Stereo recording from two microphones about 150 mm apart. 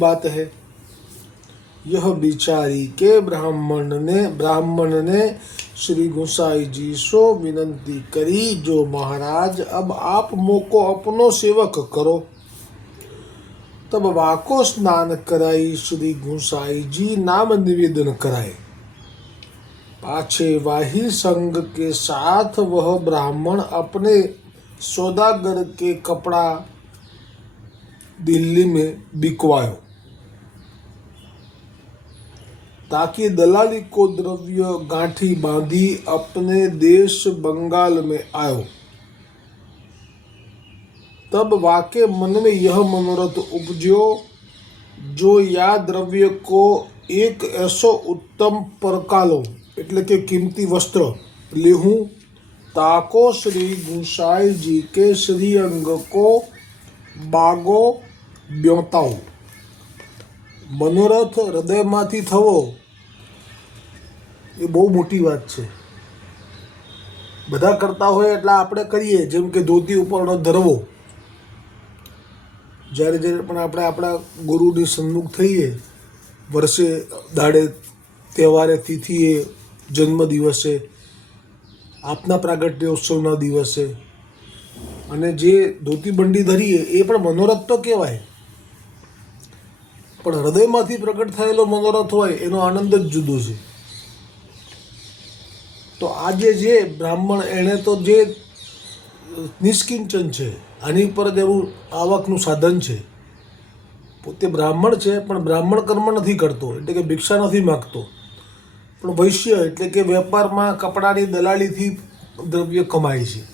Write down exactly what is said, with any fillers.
बात है। यह बिचारी के ब्राह्मण ने ब्राह्मण ने श्री गोसाई जी सो विनंती करी, जो महाराज अब आप मोको अपनो सेवक करो। तब वाको स्नान कराई श्री गोसाई जी नाम निवेदन कराए। पाछे वाही संग के साथ वह ब्राह्मण अपने सौदागर के कपड़ा दिल्ली में बिकवायो, ताकि दलाली को द्रव्य गांठी बांधी अपने देश बंगाल में आयो। तब वाके मन में यह मनोरथ उपजो, जो या द्रव्य को एक ऐसो उत्तम परकालो એટલે કે કિંમતી વસ્ત્ર લેહું, ताको श्री गोसाई जी के श्रीअंग को बागो ब्योताओ। मनोरथ हृदयमांथी थवो એ બહુ મોટી વાત છે। બધા કરતા હોય એટલે આપણે કરીએ, જેમ કે ધોતી ઉપરનો ધરવો। જ્યારે જ્યારે પણ આપણે આપણા ગુરુની સન્મુખ થઈએ, વર્ષે દાડે તહેવારે તિથિએ જન્મદિવસે આપના પ્રાગટ્યોત્સવના દિવસે, અને જે ધોતી બંડી ધરીએ એ પણ મનોરથ તો કહેવાય, પણ હૃદયમાંથી પ્રગટ થયેલો મનોરથ હોય એનો આનંદ જ જુદો છે। તો આજે જે બ્રાહ્મણ એણે તો જે નિષ્કિંચન છે, આની પર જ એવું આવકનું સાધન છે, પોતે બ્રાહ્મણ છે પણ બ્રાહ્મણ કર્મ નથી કરતો, એટલે કે ભિક્ષા નથી માગતો, પણ વૈશ્ય એટલે કે વેપારમાં કપડાની દલાલીથી દ્રવ્ય કમાય છે।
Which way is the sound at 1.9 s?
20° left (ahead or behind).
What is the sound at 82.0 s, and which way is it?
Speech, 20° left (ahead or behind).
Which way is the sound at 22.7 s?
25° left (ahead or behind).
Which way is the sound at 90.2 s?
20° left (ahead or behind).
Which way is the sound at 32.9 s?
20° left (ahead or behind).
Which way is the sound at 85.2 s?
20° left (ahead or behind).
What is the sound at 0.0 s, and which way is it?
Speech, 20° left (ahead or behind).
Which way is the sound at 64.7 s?
15° left (ahead or behind).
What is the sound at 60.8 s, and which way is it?
Speech, 20° left (ahead or behind).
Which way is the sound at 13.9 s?
20° left (ahead or behind).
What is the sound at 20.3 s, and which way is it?
Speech, 20° left (ahead or behind).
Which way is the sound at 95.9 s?
15° left (ahead or behind).